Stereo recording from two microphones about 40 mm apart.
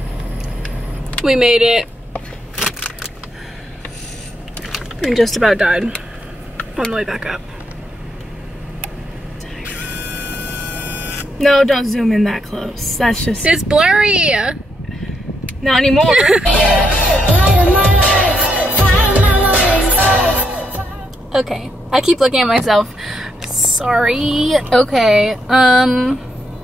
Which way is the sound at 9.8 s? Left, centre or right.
Right.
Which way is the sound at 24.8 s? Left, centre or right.
Centre.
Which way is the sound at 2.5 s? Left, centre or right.
Centre.